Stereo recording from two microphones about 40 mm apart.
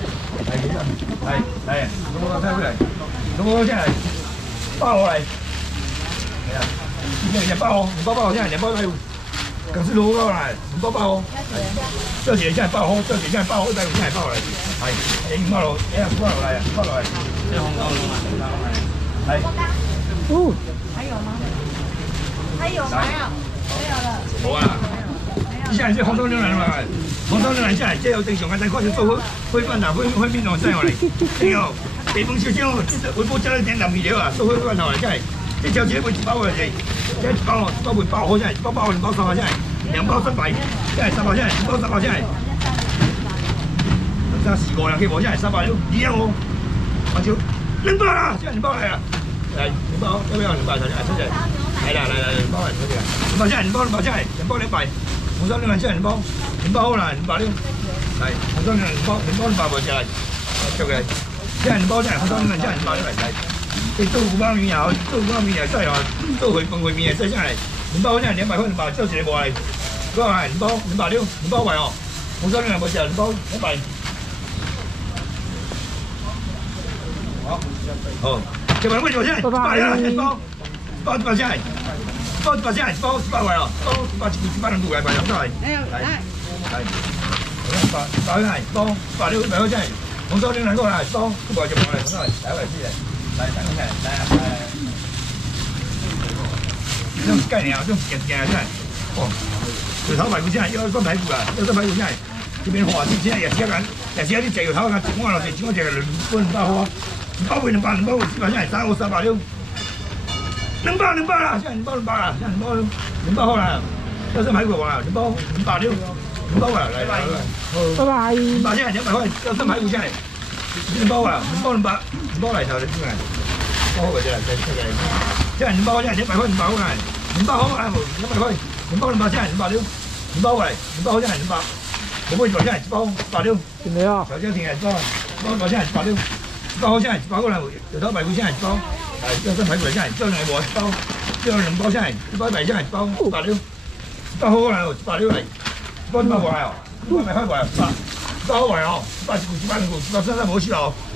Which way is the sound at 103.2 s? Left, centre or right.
Centre.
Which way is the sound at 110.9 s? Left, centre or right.
Centre.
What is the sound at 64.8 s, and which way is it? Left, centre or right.
Speech, centre.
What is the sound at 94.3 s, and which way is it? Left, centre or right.
Speech, centre.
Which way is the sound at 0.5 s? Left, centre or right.
Centre.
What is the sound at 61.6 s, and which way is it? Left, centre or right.
Speech, centre.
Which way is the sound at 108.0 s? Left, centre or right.
Centre.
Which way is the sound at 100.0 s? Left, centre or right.
Centre.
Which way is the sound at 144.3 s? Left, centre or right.
Centre.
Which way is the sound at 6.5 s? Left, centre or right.
Left.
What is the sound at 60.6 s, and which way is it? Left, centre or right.
Boat, centre.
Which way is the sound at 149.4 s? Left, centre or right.
Centre.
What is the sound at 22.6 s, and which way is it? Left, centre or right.
Speech, centre.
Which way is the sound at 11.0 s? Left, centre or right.
Centre.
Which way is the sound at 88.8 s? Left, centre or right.
Centre.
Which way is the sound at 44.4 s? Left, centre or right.
Centre.